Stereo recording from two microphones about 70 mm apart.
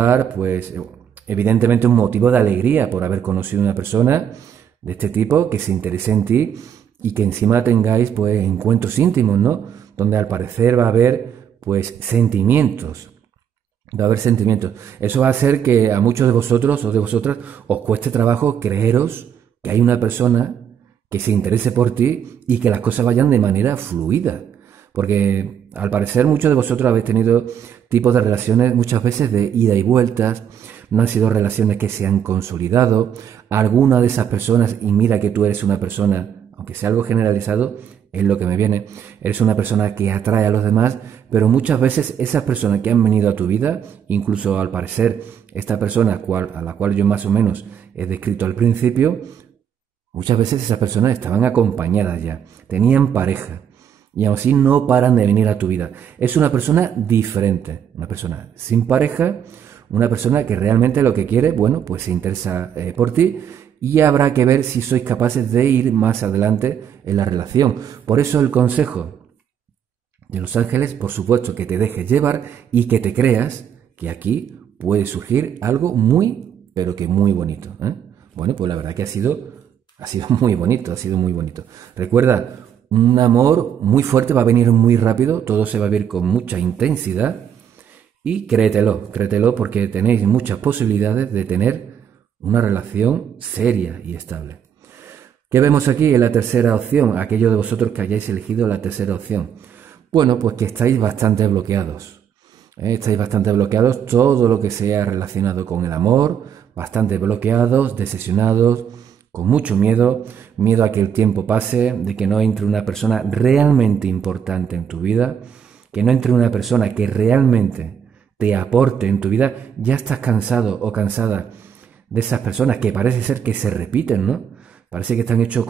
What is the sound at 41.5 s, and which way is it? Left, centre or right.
Speech, right.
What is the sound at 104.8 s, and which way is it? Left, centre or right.
Speech, right.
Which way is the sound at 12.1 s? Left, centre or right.
Right.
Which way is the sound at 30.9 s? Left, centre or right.
Right.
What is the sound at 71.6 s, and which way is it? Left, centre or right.
Speech, right.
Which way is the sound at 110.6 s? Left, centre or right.
Right.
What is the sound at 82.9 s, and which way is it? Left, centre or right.
Speech, right.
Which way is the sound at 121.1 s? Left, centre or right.
Right.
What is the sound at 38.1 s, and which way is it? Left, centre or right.
Speech, right.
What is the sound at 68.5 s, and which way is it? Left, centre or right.
Speech, right.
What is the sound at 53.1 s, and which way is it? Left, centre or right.
Speech, right.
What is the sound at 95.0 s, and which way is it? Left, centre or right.
Speech, right.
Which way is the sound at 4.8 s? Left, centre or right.
Right.